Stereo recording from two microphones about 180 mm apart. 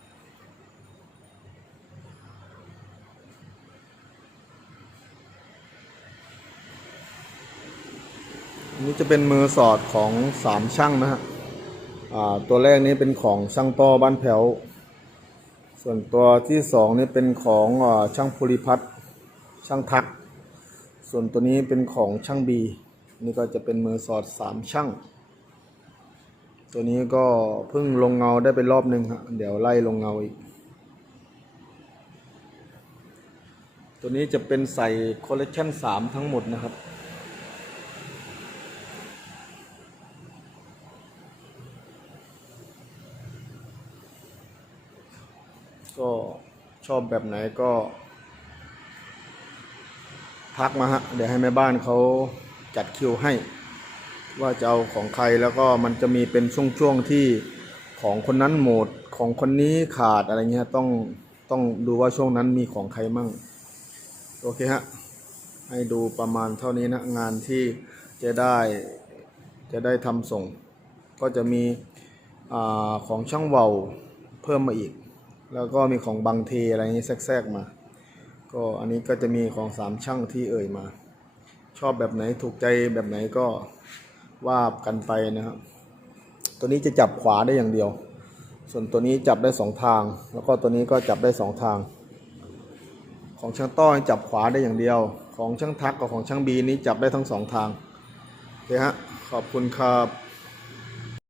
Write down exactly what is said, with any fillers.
นี่จะเป็นมือสอดของสามช่างนะฮะอ่าตัวแรกนี้เป็นของช่างต้อบ้านแผ่วส่วนตัวที่สองนี่เป็นของอ่าช่างภูริพัฒน์ช่างทักส่วนตัวนี้เป็นของช่างบีนี่ก็จะเป็นมือสอดสามช่างตัวนี้ก็เพิ่งลงเงาได้เป็นรอบหนึ่งฮะเดี๋ยวไล่ลงเงาอีกตัวนี้จะเป็นใส่คอลเลคชันสามทั้งหมดนะครับก็ชอบแบบไหนก็ทักมาฮะเดี๋ยวให้แม่บ้านเขาจัดคิวให้ว่าจะเอาของใครแล้วก็มันจะมีเป็นช่วงๆที่ของคนนั้นหมดของคนนี้ขาดอะไรเงี้ยต้องต้องดูว่าช่วงนั้นมีของใครมั่งโอเคฮะให้ดูประมาณเท่านี้นะงานที่จะได้จะได้ทำส่งก็จะมีอ่าของช่างเว่าวเพิ่มมาอีกแล้วก็มีของบางเทอะไรนี้แทรกๆมาก็อันนี้ก็จะมีของสามช่างที่เอ่ยมาชอบแบบไหนถูกใจแบบไหนก็ว่ากันไปนะครับตัวนี้จะจับขวาได้อย่างเดียวส่วนตัวนี้จับได้สองทางแล้วก็ตัวนี้ก็จับได้สองทางของช่างต้อจับขวาได้อย่างเดียวของช่างทักกับของช่างบีนี้จับได้ทั้งสองทางโอเคฮะขอบคุณครับ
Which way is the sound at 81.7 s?
Centre (ahead or behind).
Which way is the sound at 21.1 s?
10° right (ahead or behind).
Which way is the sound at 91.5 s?
30° right (ahead or behind).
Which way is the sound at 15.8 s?
10° right (ahead or behind).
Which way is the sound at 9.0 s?
Centre (ahead or behind).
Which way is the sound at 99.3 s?
Centre (ahead or behind).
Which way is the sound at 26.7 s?
Centre (ahead or behind).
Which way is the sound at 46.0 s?
5° right (ahead or behind).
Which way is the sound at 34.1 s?
5° right (ahead or behind).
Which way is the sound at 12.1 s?
5° right (ahead or behind).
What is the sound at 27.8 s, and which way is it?
A man's voice, 15° right (ahead or behind).